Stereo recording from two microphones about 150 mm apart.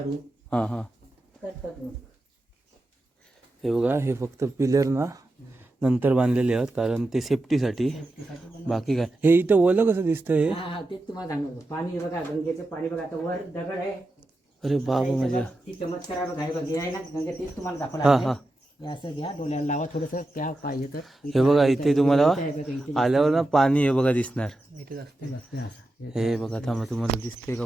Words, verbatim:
हां हां हे बघा, हे फक्त पिलर ना नंतर बांधलेले आहेत कारण ते सेफ्टीसाठी, बाकी काय. हे इथं ओलं कसं दिसतंय? हे तेच तुम्हाला सांगतो. पाणी बघा, गंगेचं पाणी बघा, आता वर दगड आहे. अरे बाबा, म्हणजे ती चमत्कार बघा. हे बघा, आहे ना गंगा, तेच तुम्हाला दाखवलं. हां हां, असं घ्या, डोळ्याला लावा थोडंसं, त्या पाहिजे तर. हे बघा, इथे तुम्हाला आल्यावर ना पाणी हे बघा दिसणार. हे बघा, थांबा, तुम्हाला दिसते का?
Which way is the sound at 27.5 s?
20° left (ahead or behind).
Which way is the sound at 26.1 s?
5° right (ahead or behind).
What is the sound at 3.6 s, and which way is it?
Speech, centre (ahead or behind).